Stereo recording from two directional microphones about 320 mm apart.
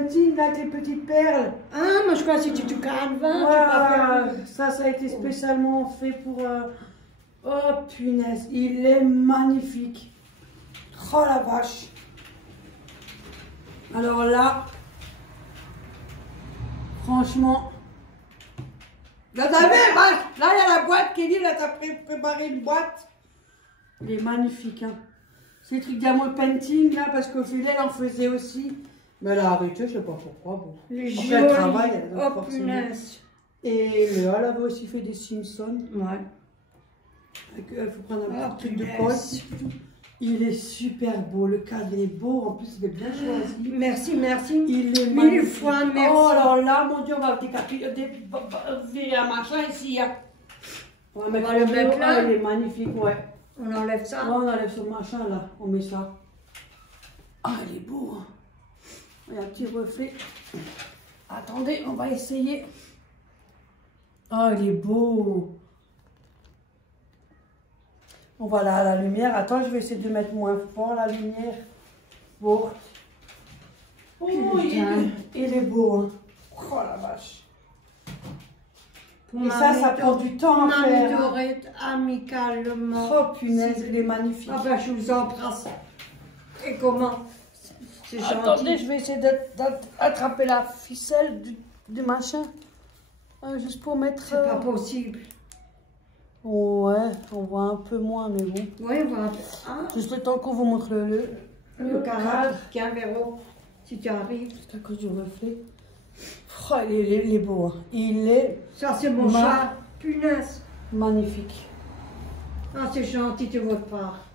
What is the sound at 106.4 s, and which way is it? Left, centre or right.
Speech, centre.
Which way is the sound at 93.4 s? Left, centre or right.
Centre.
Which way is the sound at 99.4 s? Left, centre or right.
Centre.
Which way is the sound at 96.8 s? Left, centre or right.
Centre.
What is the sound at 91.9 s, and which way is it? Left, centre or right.
Speech, centre.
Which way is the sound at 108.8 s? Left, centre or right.
Centre.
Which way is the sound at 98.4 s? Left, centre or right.
Centre.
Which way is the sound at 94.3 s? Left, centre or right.
Centre.